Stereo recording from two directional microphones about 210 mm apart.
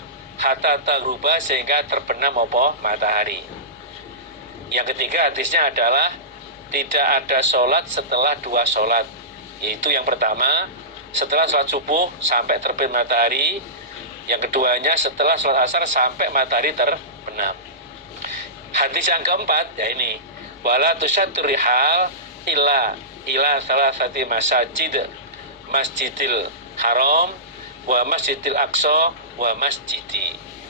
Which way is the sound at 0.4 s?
40° right (ahead or behind).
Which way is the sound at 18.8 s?
35° right (ahead or behind).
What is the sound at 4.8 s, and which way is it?
A man's voice, 40° right (ahead or behind).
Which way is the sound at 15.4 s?
40° right (ahead or behind).